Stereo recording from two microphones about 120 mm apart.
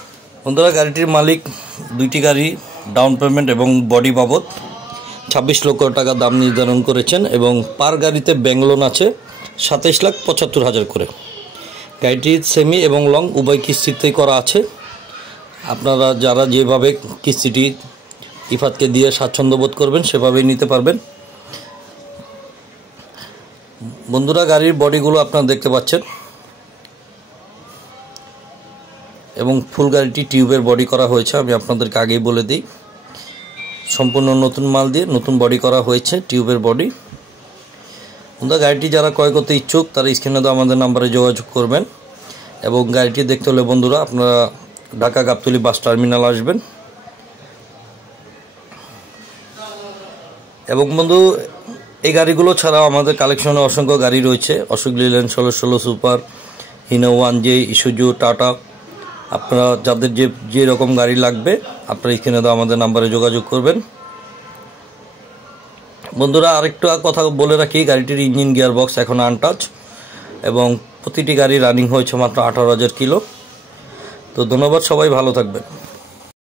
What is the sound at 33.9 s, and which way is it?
Speech, 30° right (ahead or behind).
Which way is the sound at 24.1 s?
30° right (ahead or behind).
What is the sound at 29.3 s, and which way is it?
Speech, 30° right (ahead or behind).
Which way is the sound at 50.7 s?
10° right (ahead or behind).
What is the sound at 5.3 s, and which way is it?
Speech, 55° right (ahead or behind).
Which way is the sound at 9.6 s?
60° right (ahead or behind).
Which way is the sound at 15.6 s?
45° right (ahead or behind).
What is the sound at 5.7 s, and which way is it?
A man's voice, 35° right (ahead or behind).